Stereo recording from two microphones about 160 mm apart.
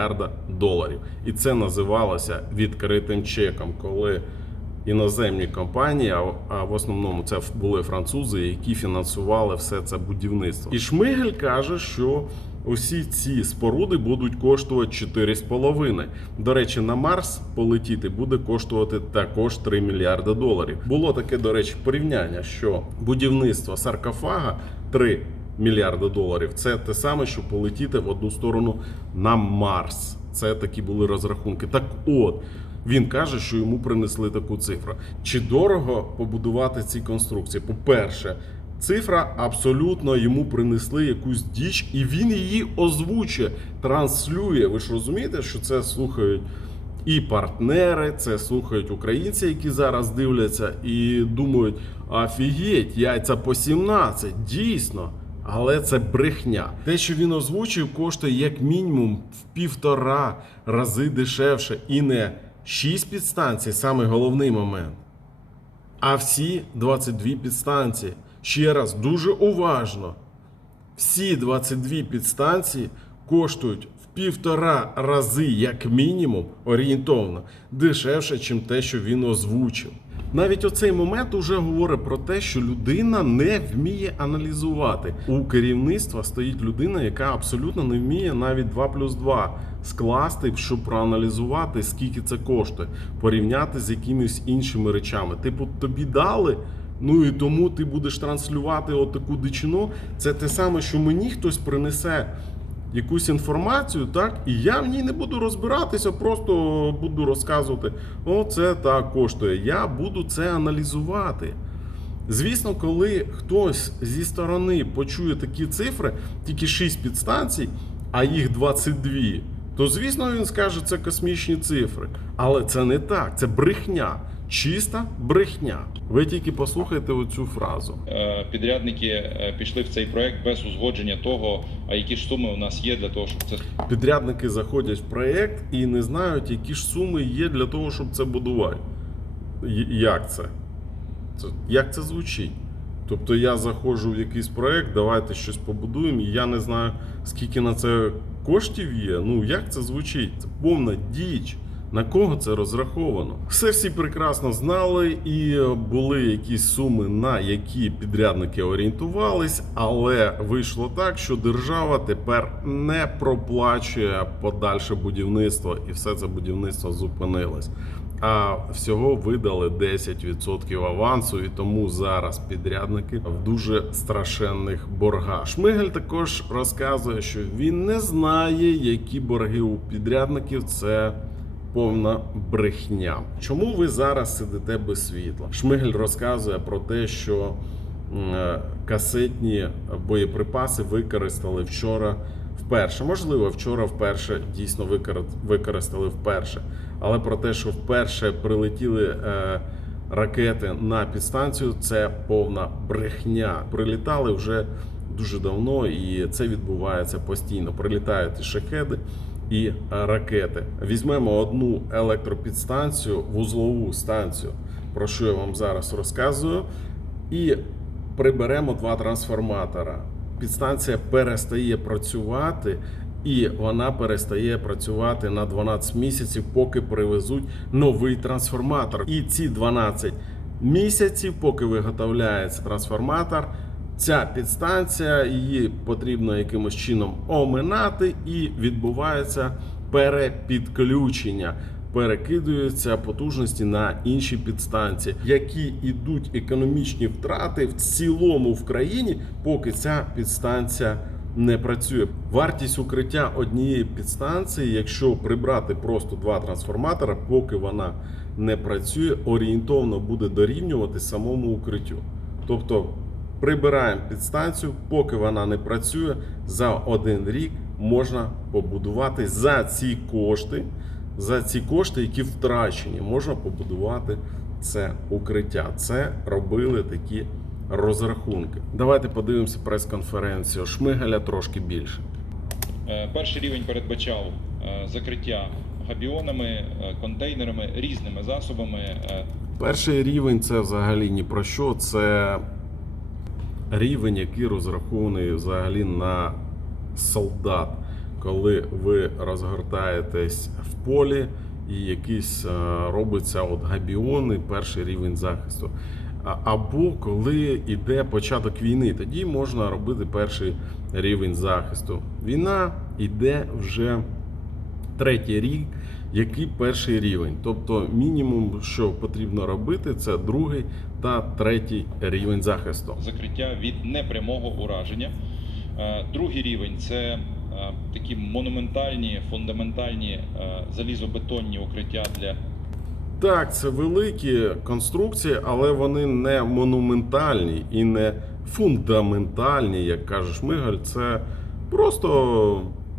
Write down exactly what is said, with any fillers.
мільярда доларів. І це називалося відкритим чеком, коли іноземні компанії, а в основному це були французи, які фінансували все це будівництво. І Шмигель каже, що усі ці споруди будуть коштувати чотири з половиною. До речі, на Марс полетіти буде коштувати також три мільярди доларів. Було таке, до речі, порівняння, що будівництво саркофага три мільярди доларів – це те саме, що полетіти в одну сторону на Марс. Це такі були розрахунки. Так от, він каже, що йому принесли таку цифру. Чи дорого побудувати ці конструкції? По-перше, цифра абсолютно, йому принесли якусь діч, і він її озвучує, транслює. Ви ж розумієте, що це слухають і партнери, це слухають українці, які зараз дивляться і думають, офігеть, яйця по сімнадцять, дійсно. Але це брехня. Те, що він озвучив, коштує як мінімум в півтора рази дешевше. І не шість підстанцій, саме головний момент, а всі двадцять дві підстанції. Ще раз, дуже уважно. Всі двадцять дві підстанції коштують в півтора рази, як мінімум, орієнтовно, дешевше, ніж те, що він озвучив. Навіть оцей момент уже говорить про те, що людина не вміє аналізувати. У керівництва стоїть людина, яка абсолютно не вміє навіть два плюс два скласти, щоб проаналізувати, скільки це коштує, порівняти з якимись іншими речами. Типу, тобі дали, ну і тому ти будеш транслювати отаку дичину. Це те саме, що мені хтось принесе якусь інформацію, так, і я в ній не буду розбиратися, просто буду розказувати, о, це так коштує. Я буду це аналізувати. Звісно, коли хтось зі сторони почує такі цифри, тільки шість підстанцій, а їх двадцять дві, то, звісно, він скаже, це космічні цифри. Але це не так, це брехня. Чиста брехня. Ви тільки послухайте оцю фразу. Підрядники пішли в цей проект без узгодження того, а які ж суми у нас є для того, щоб це... Підрядники заходять в проект і не знають, які ж суми є для того, щоб це будувати. Як це? Як це звучить? Тобто я заходжу в якийсь проект, давайте щось побудуємо, і я не знаю, скільки на це коштів є. Ну, як це звучить? Це повна діч. На кого це розраховано? Все всі прекрасно знали, і були якісь суми, на які підрядники орієнтувались, але вийшло так, що держава тепер не проплачує подальше будівництво, і все це будівництво зупинилось. А всього видали десять відсотків авансу, і тому зараз підрядники в дуже страшенних боргах. Шмигель також розказує, що він не знає, які борги у підрядників. Це повна брехня. Чому ви зараз сидите без світла? Шмигель розказує про те, що касетні боєприпаси використали вчора вперше. Можливо, вчора вперше дійсно використали вперше. Але про те, що вперше прилетіли ракети на підстанцію, це повна брехня. Прилітали вже дуже давно, і це відбувається постійно. Прилітають і шахеди, і ракети. Візьмемо одну електропідстанцію, вузлову станцію, про що я вам зараз розказую, і приберемо два трансформатора. Підстанція перестає працювати, і вона перестає працювати на дванадцять місяців, поки привезуть новий трансформатор. І ці дванадцять місяців, поки виготовляється трансформатор, ця підстанція, її потрібно якимось чином оминати, і відбувається перепідключення. Перекидуються потужності на інші підстанції, які йдуть економічні втрати в цілому в країні, поки ця підстанція не працює. Вартість укриття однієї підстанції, якщо прибрати просто два трансформатора, поки вона не працює, орієнтовно буде дорівнювати самому укриттю. Тобто прибираємо підстанцію, поки вона не працює, за один рік можна побудувати за ці кошти, за ці кошти, які втрачені, можна побудувати це укриття. Це робили такі розрахунки. Давайте подивимося прес-конференцію Шмигаля трошки більше. Перший рівень передбачав закриття габіонами, контейнерами, різними засобами. Перший рівень – це взагалі ні про що. Це рівень, який розрахований взагалі на солдат. Коли ви розгортаєтесь в полі і якісь робиться от габіони, перший рівень захисту. Або коли йде початок війни, тоді можна робити перший рівень захисту. Війна йде вже третій рік, який перший рівень. Тобто мінімум, що потрібно робити, це другий та третій рівень захисту. Закриття від непрямого ураження. Другий рівень – це такі монументальні, фундаментальні залізобетонні укриття для... Так, це великі конструкції, але вони не монументальні і не фундаментальні, як каже Шмигаль. Це просто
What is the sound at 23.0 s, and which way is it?
Speech, centre (ahead or behind).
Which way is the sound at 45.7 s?
Centre (ahead or behind).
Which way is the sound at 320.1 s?
Centre (ahead or behind).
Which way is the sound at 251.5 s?
Centre (ahead or behind).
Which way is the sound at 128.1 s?
45° left (ahead or behind).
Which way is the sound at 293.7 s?
Centre (ahead or behind).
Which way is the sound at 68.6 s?
Centre (ahead or behind).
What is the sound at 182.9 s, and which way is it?
Speech, centre (ahead or behind).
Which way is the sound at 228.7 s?
5° left (ahead or behind).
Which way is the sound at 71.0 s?
Centre (ahead or behind).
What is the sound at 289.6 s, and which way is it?
Speech, 15° left (ahead or behind).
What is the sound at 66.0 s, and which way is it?
Speech, centre (ahead or behind).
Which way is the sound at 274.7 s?
Centre (ahead or behind).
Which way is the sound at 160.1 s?
Centre (ahead or behind).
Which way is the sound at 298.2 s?
5° left (ahead or behind).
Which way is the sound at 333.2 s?
5° left (ahead or behind).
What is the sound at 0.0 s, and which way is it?
Speech, 5° left (ahead or behind).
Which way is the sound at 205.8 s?
Centre (ahead or behind).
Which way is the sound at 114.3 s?
Centre (ahead or behind).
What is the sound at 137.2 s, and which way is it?
Speech, centre (ahead or behind).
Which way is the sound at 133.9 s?
5° left (ahead or behind).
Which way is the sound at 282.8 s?
50° left (ahead or behind).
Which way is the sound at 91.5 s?
Centre (ahead or behind).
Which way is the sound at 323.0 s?
45° left (ahead or behind).